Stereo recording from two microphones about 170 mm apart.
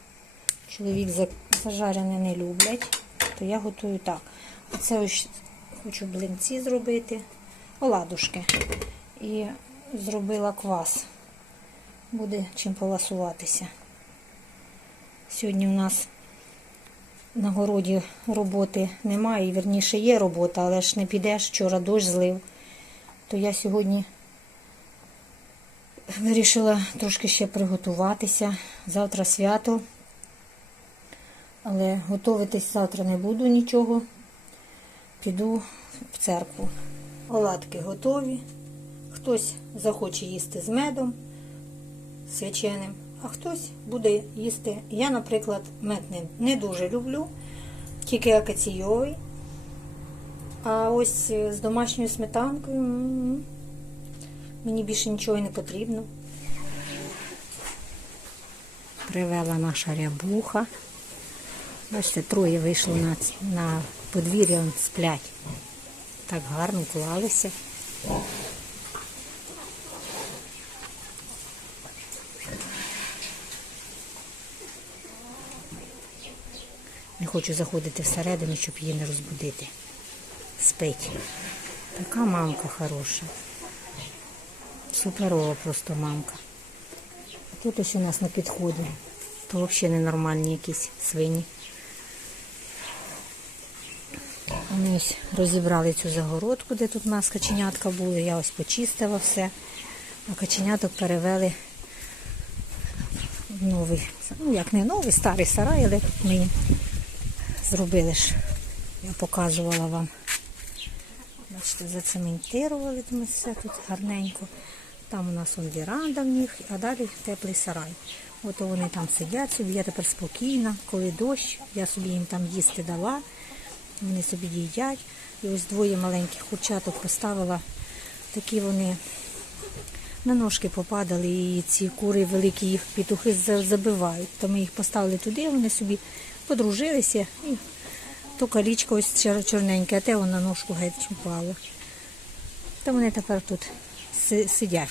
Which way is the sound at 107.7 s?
10° right (ahead or behind).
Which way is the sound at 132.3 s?
Centre (ahead or behind).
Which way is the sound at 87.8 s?
25° left (ahead or behind).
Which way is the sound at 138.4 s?
Centre (ahead or behind).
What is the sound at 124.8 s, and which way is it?
Speech, 5° right (ahead or behind).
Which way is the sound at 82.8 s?
5° right (ahead or behind).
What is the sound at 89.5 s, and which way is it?
Speech, 5° right (ahead or behind).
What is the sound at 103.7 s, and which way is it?
Speech, 10° right (ahead or behind).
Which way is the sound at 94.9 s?
30° right (ahead or behind).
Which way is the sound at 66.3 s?
Centre (ahead or behind).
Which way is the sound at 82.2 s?
5° right (ahead or behind).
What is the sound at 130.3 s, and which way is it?
Speech, centre (ahead or behind).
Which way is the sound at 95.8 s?
5° right (ahead or behind).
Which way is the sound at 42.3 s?
Centre (ahead or behind).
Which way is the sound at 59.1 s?
Centre (ahead or behind).